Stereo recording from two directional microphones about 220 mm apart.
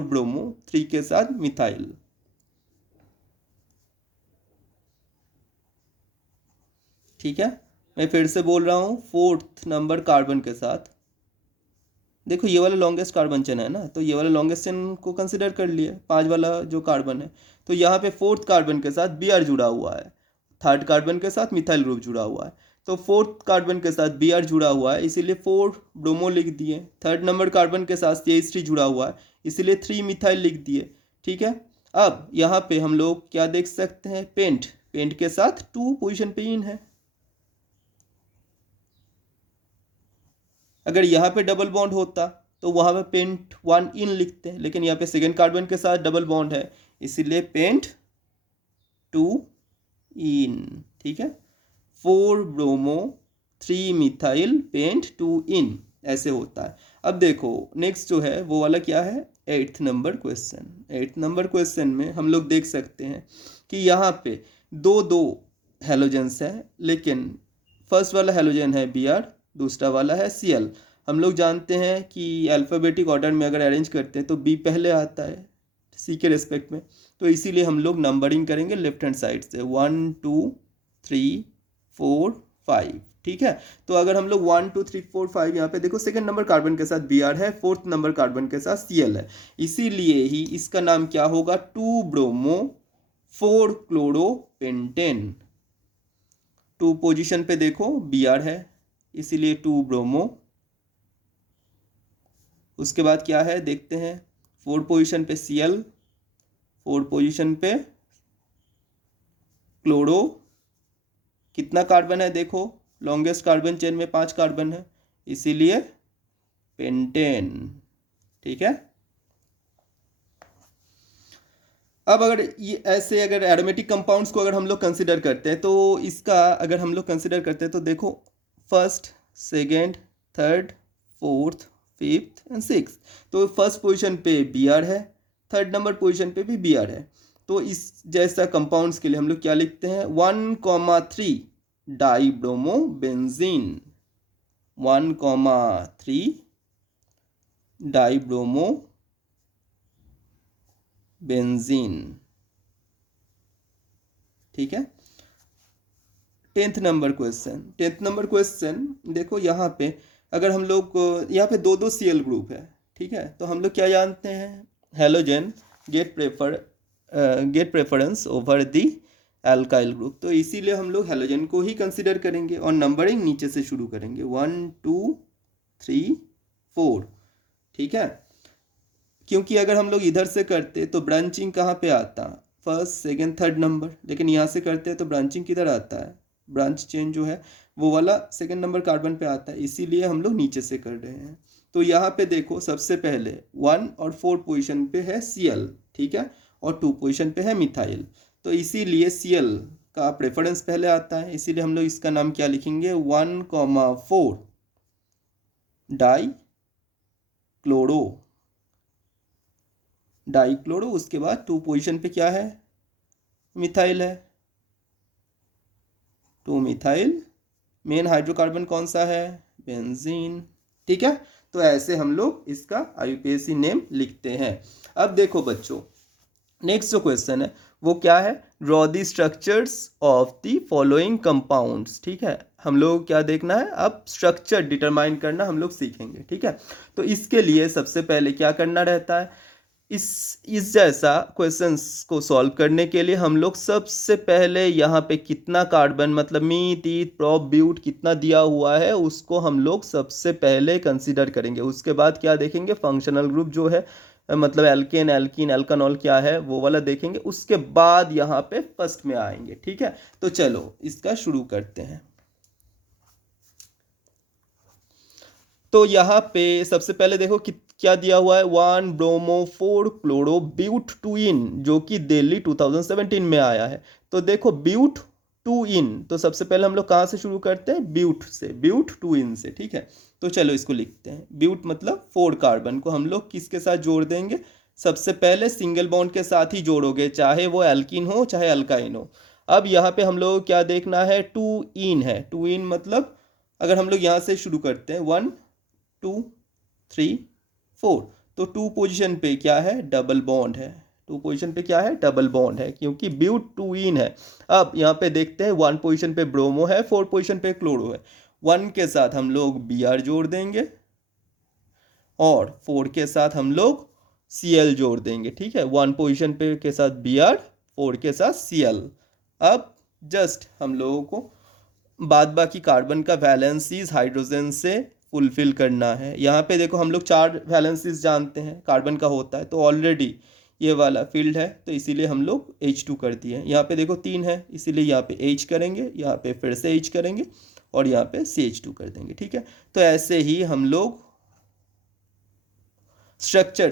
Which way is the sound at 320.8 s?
25° right (ahead or behind).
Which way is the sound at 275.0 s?
15° right (ahead or behind).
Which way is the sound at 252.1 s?
15° right (ahead or behind).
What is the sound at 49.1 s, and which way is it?
Speech, 40° right (ahead or behind).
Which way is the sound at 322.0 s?
35° right (ahead or behind).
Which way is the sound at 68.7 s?
20° right (ahead or behind).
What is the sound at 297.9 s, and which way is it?
Speech, 30° right (ahead or behind).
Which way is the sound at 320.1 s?
30° right (ahead or behind).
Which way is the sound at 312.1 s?
35° right (ahead or behind).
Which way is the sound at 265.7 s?
25° right (ahead or behind).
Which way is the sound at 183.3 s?
25° right (ahead or behind).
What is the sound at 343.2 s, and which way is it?
A man's voice, 30° right (ahead or behind).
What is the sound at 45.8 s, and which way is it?
Speech, 20° right (ahead or behind).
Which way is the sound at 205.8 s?
30° right (ahead or behind).